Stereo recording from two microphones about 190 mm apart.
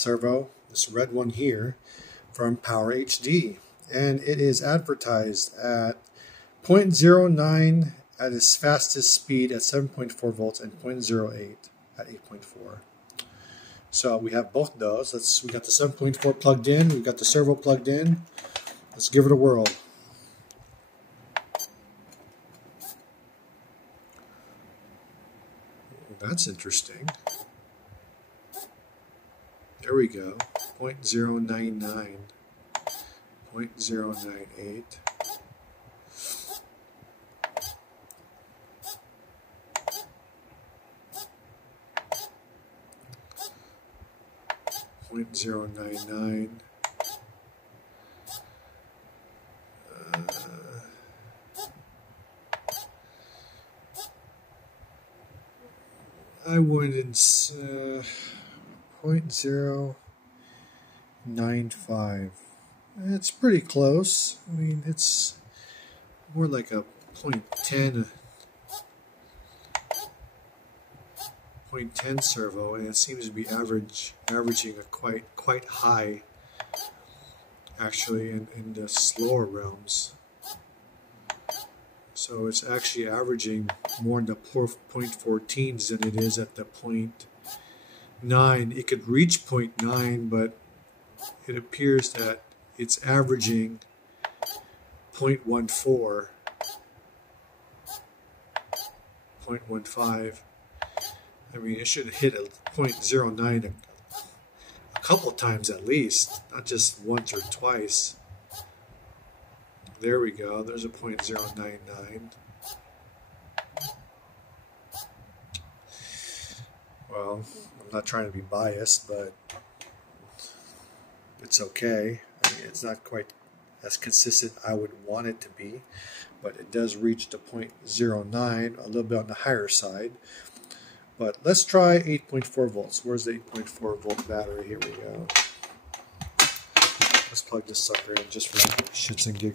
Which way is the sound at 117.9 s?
15° left (ahead or behind).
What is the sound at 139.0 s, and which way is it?
Speech, 15° right (ahead or behind).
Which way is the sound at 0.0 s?
15° left (ahead or behind).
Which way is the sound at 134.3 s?
25° left (ahead or behind).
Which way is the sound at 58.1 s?
15° left (ahead or behind).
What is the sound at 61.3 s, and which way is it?
Speech, 15° left (ahead or behind).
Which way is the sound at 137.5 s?
20° left (ahead or behind).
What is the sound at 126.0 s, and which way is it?
Speech, 10° left (ahead or behind).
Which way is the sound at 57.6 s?
30° left (ahead or behind).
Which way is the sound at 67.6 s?
20° left (ahead or behind).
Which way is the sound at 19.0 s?
25° left (ahead or behind).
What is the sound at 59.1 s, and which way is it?
Speech, 15° left (ahead or behind).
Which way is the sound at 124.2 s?
10° left (ahead or behind).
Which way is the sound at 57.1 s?
15° left (ahead or behind).